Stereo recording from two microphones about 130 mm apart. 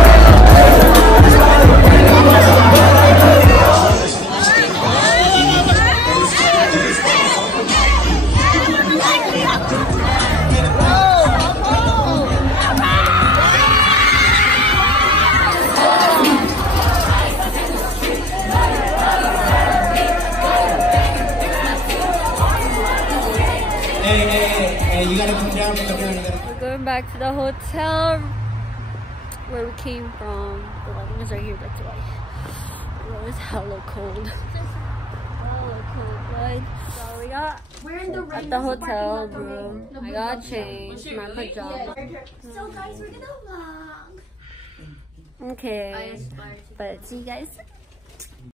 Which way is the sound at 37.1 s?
15° right (ahead or behind).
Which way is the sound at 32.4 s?
10° left (ahead or behind).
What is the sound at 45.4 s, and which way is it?
A woman's voice, 15° right (ahead or behind).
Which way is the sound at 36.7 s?
5° left (ahead or behind).